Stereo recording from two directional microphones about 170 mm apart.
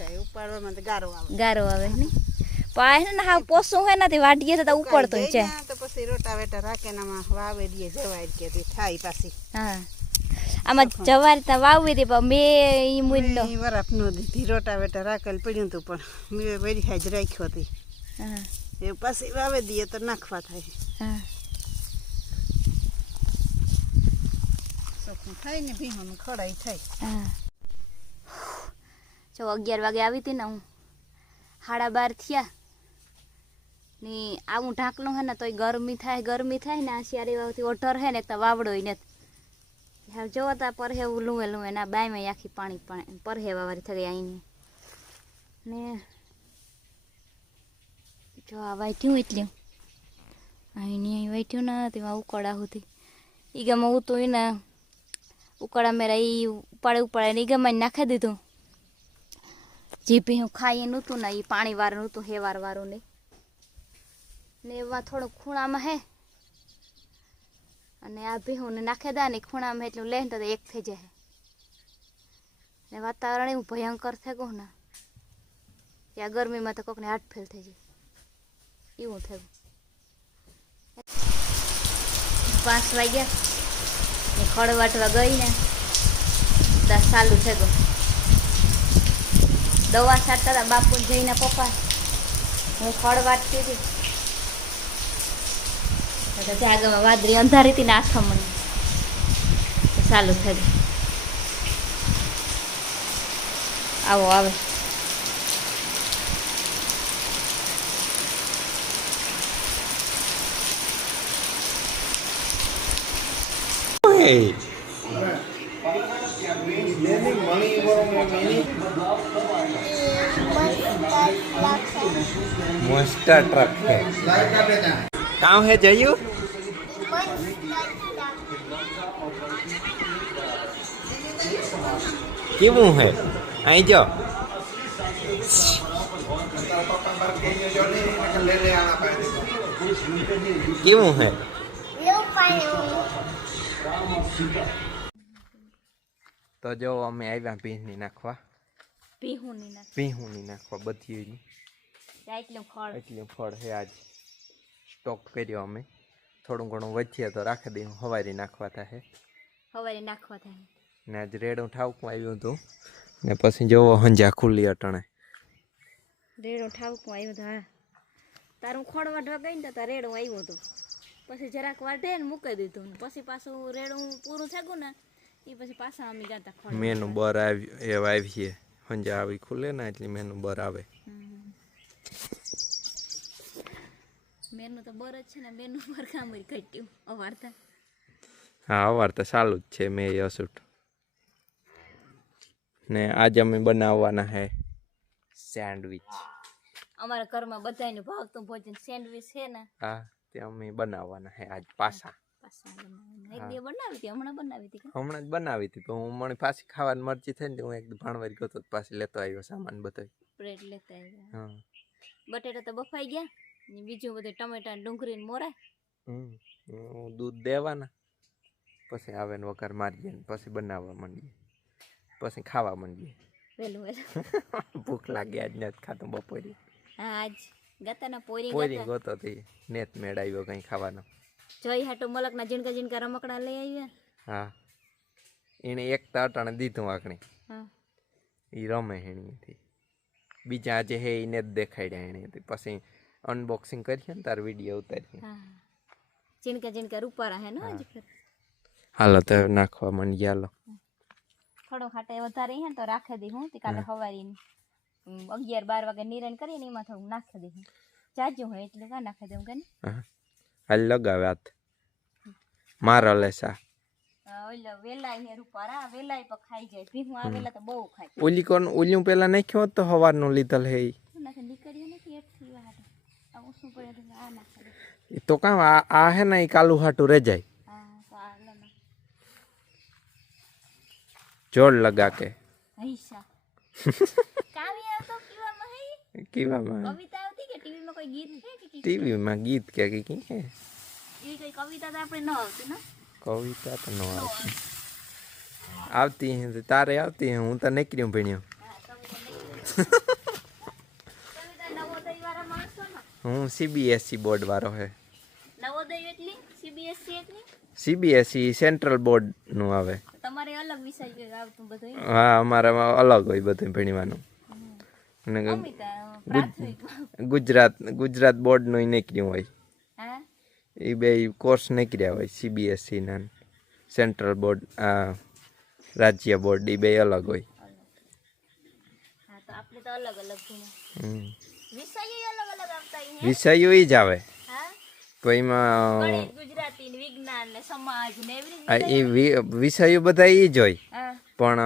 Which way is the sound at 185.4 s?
90° left.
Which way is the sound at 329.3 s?
5° left (ahead or behind).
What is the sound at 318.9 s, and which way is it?
A woman's voice, 10° left (ahead or behind).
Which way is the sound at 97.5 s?
5° right (ahead or behind).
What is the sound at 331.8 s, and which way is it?
A woman's voice, 5° left (ahead or behind).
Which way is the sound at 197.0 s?
15° left (ahead or behind).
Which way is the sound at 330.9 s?
Centre (ahead or behind).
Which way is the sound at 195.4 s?
5° left (ahead or behind).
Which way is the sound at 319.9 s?
10° left (ahead or behind).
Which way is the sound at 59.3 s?
25° right (ahead or behind).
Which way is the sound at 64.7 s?
10° right (ahead or behind).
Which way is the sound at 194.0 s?
15° left (ahead or behind).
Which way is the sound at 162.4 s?
55° left (ahead or behind).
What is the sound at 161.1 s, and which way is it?
Speech, 5° right (ahead or behind).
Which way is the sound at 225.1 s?
5° left (ahead or behind).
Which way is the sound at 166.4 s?
80° left.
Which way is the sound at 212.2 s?
25° left (ahead or behind).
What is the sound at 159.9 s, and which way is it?
A woman's voice, 35° left (ahead or behind).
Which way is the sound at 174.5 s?
90° left.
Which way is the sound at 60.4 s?
20° right (ahead or behind).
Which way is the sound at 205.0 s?
5° left (ahead or behind).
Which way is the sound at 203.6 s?
25° left (ahead or behind).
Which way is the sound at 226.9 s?
30° left (ahead or behind).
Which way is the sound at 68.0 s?
5° right (ahead or behind).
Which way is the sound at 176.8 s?
Centre (ahead or behind).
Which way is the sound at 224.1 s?
5° right (ahead or behind).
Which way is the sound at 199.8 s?
Centre (ahead or behind).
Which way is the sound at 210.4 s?
30° left (ahead or behind).